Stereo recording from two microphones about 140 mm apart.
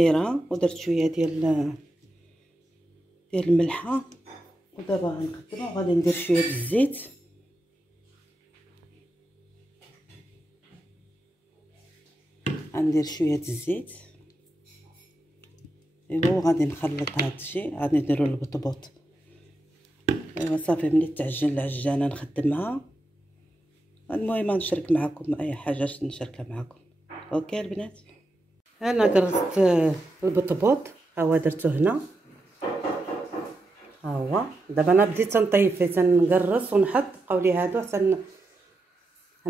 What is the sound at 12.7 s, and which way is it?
Speech, 25° left (ahead or behind).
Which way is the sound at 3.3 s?
5° left (ahead or behind).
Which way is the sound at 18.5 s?
30° left (ahead or behind).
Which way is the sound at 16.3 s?
20° left (ahead or behind).